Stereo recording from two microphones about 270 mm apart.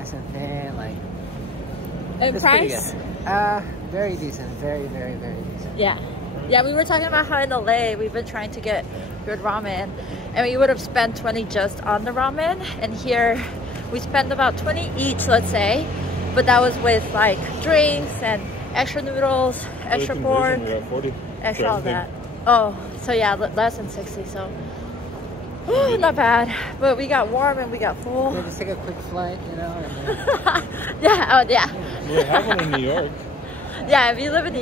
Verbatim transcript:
There, like in price, uh, very decent, very, very, very decent. Yeah, yeah. We were talking about how in L A we've been trying to get good ramen, and we would have spent twenty just on the ramen, and here we spend about twenty each, let's say, but that was with like drinks and extra noodles, extra pork, extra all that. Oh, so yeah, less than sixty. So. Not bad, but we got warm and we got full. Yeah, just take a quick flight, you know. And then... yeah, oh, yeah. We have one in New York. Yeah, if you live in New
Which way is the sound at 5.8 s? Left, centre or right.
Left.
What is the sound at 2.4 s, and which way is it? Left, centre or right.
A woman's voice, left.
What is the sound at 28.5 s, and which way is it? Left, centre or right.
Speech, centre.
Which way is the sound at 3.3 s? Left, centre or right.
Centre.